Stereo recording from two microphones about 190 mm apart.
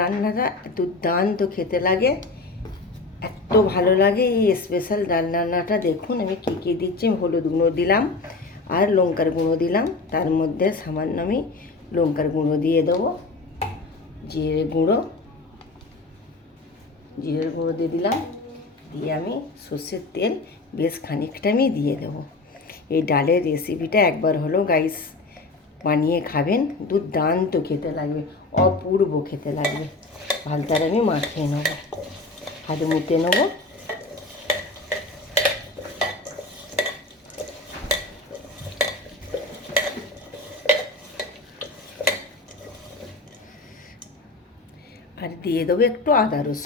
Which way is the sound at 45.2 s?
55° left (ahead or behind).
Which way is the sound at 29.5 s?
45° left (ahead or behind).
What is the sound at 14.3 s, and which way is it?
A woman's voice, 60° left (ahead or behind).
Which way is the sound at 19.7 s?
60° left (ahead or behind).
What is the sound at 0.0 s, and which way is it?
A woman's voice, 50° left (ahead or behind).